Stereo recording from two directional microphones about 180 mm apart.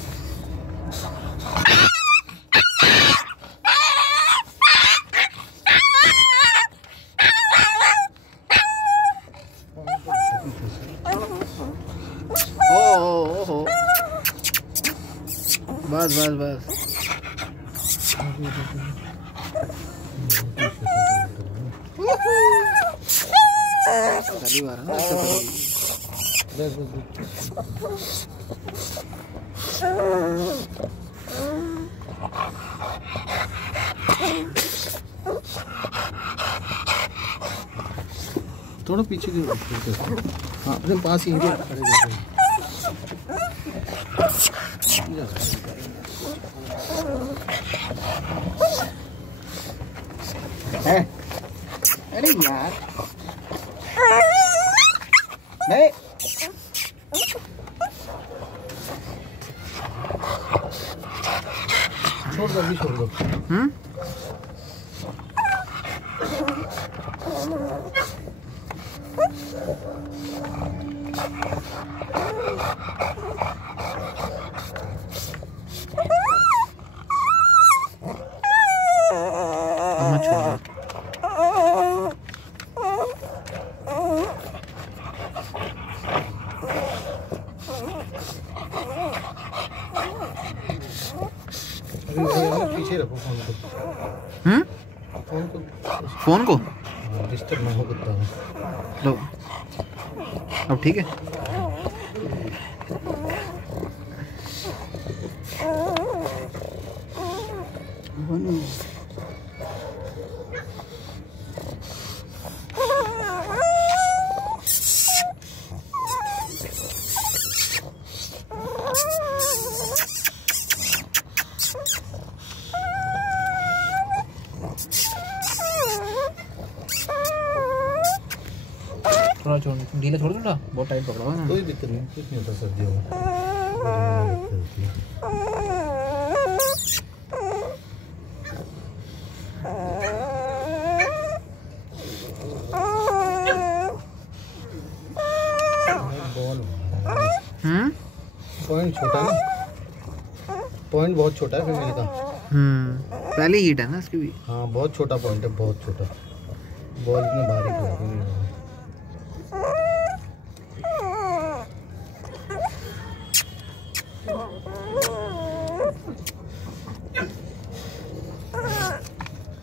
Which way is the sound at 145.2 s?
10° left (ahead or behind).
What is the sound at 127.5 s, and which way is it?
Dog, 5° left (ahead or behind).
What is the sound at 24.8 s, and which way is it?
Speech, 30° left (ahead or behind).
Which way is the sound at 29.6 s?
10° left (ahead or behind).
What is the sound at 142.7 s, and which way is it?
Dog, 5° left (ahead or behind).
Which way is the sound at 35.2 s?
15° left (ahead or behind).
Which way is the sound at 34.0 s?
35° left (ahead or behind).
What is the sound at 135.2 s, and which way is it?
Baby cry, 5° left (ahead or behind).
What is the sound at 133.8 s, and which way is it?
Humming, 5° left (ahead or behind).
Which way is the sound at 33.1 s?
65° left (ahead or behind).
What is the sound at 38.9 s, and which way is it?
Speech, 40° left (ahead or behind).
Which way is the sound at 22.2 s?
65° left (ahead or behind).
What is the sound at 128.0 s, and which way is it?
Cat, 20° left (ahead or behind).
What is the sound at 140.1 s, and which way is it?
Insect, 10° left (ahead or behind).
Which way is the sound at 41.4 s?
35° left (ahead or behind).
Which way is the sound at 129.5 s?
30° right (ahead or behind).